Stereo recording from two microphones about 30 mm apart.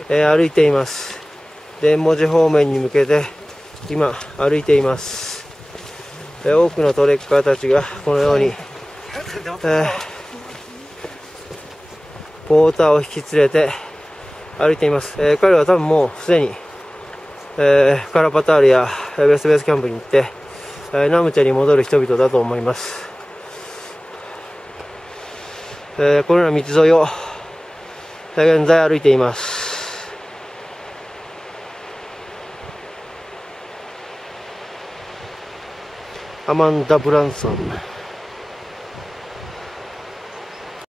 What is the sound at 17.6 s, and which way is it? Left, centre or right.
Speech, left.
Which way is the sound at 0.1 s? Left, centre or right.
Left.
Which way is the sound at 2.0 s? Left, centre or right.
Centre.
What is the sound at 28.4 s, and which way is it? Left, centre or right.
Speech, centre.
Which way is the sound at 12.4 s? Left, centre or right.
Left.